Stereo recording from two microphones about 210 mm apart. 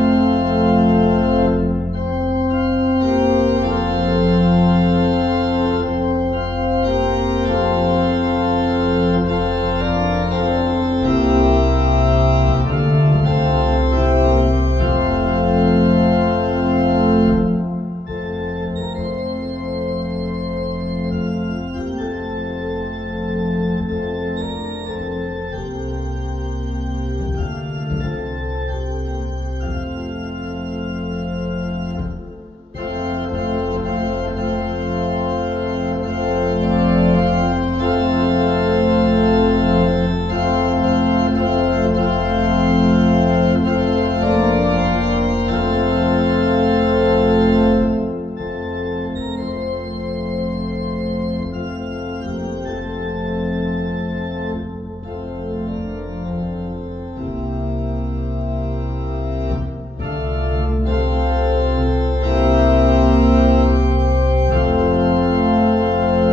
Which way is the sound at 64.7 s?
15° right (ahead or behind).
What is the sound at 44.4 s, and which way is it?
Organ, 20° right (ahead or behind).